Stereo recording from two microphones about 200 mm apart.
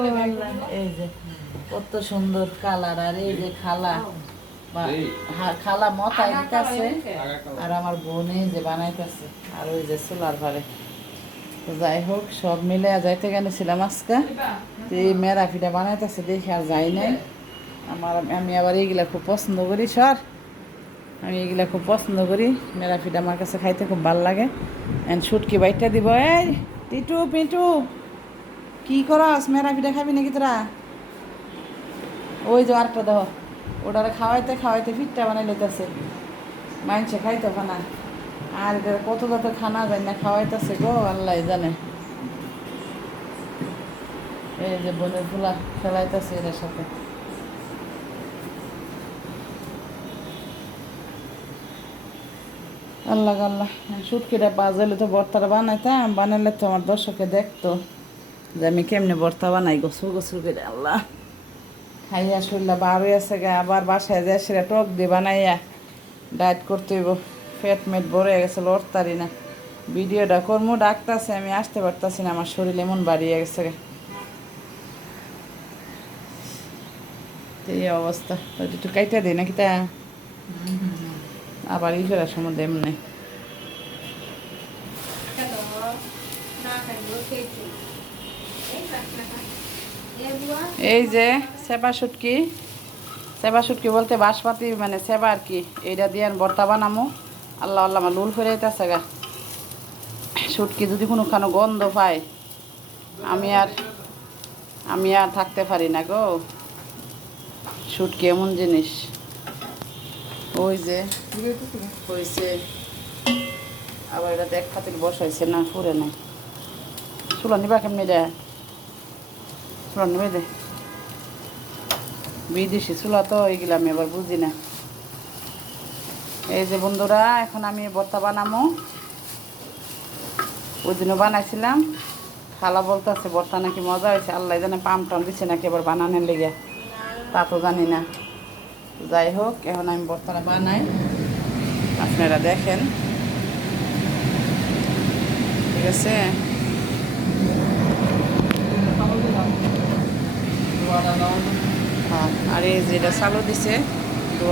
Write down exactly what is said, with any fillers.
এই যে কত সুন্দর কালার। আর এই যে খালা খালা মতাই দিতেছে আর আমার বোনে যে বানাইতেছে আর ওই যে সোলার ভারে। তো যাই হোক সব মিলে যাইতে গেছিলাম আজকে, তো এই মেরাফিটা বানাইতেছে দেখে আর যাই নাই। আমার আমি আবার এইগুলা খুব পছন্দ করি, সর আমি এইগুলা খুব পছন্দ করি। মেরাফিটা আমার কাছে খাইতে খুব ভালো লাগে। এন্ড শুটকি বাইটটা দিব। এই টিটু পিটু কি করস, মেরাফিটা খাবি নাকি তোরা? ওই যে আরেকটা দেহ, ওটারে খাওয়াইতে খাওয়াইতে ফিটটা বানাই লেতেছে, মাংসে খাইতে না। আর এটা কত কত খানা যায় না খাওয়াইতেছে গো আল্লাহ জানে। এই যে বোনের ফুলা খেলাইতেছে এর সাথে। আল্লাহ আল্লাহ শুটকিটা বাজাইলে তো ভর্তাটা বানাইতাম, বানাইলে তো আমার দর্শকে দেখতো যে আমি কেমনে ভর্তা বানাই গোসল গোসল করে। আল্লাহ খাইয়া শরীরটা বার হয়ে আছে গা, আবার বাসায় যায় সেটা টক দিয়ে বানাইয়া ডায়েট করতে হইব। পেট মেট ভরে গেছে, লড়তারি না। ভিডিওটা করবো ডাকতেছে, আমি আসতে পারতাছি না, আমার শরীর এমন বাড়িয়ে গেছে গা। এই অবস্থা একটু কাইটা দিই নাকি তা আবার ই করার সময় এমনি এই যে সেবা শুটকি। সেবা শুটকি বলতে বাসপাতি মানে সেবা আর কি। এইটা দিয়ে ভর্তা বানামো। আল্লাহ আল্লাহ আমার লুল ফেরে যেতেছে গা। শুটকি যদি কোনো খানো গন্ধ পায় আমি আর আমি আর থাকতে পারি না গো। শুটকি এমন জিনিস। ওই যে হয়েছে আবার এটা এক খাতির বসাইছে না, ফুরে নাই। চুলা নিবা কেমনি রে? চুলা নিবে দে, বিদেশি চুলা তো এইগুলো আমি আবার বুঝি না। এই যে বন্ধুরা এখন আমি ভর্তা বানামো। ওই দিনও বানাইছিলাম, খালা বলতেছে ভর্তা নাকি মজা হয়েছে। আল্লাহ জানে পাম টাম দিচ্ছে নাকি এবার বানানোর লেগে, তা তো জানি না। যাই হোক এখন আমি ভর্তাটা বানাই, আপনারা দেখেন ঠিক আছে। আর এই যেটা চালু দিছে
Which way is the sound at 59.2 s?
5° right (ahead or behind).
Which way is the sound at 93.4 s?
5° left (ahead or behind).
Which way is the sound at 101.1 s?
5° right (ahead or behind).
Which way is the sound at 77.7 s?
Centre (ahead or behind).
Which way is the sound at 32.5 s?
Centre (ahead or behind).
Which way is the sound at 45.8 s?
5° right (ahead or behind).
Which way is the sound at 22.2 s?
10° left (ahead or behind).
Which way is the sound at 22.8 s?
25° left (ahead or behind).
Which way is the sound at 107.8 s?
Centre (ahead or behind).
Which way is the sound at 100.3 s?
5° left (ahead or behind).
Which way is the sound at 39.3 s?
5° right (ahead or behind).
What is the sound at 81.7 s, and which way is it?
Speech, centre (ahead or behind).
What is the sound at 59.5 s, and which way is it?
Speech, 15° right (ahead or behind).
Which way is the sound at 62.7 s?
15° left (ahead or behind).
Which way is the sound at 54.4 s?
30° left (ahead or behind).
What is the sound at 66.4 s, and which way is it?
Speech, centre (ahead or behind).